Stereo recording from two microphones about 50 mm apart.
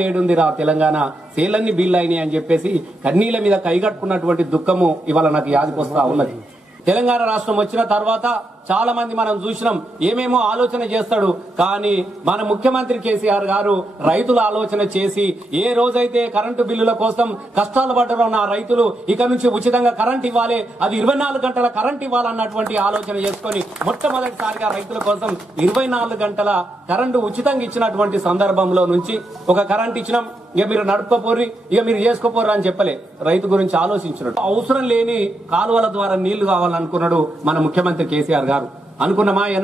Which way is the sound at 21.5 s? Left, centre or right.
Right.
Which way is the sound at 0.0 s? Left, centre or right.
Right.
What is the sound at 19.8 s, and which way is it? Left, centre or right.
A man's voice, right.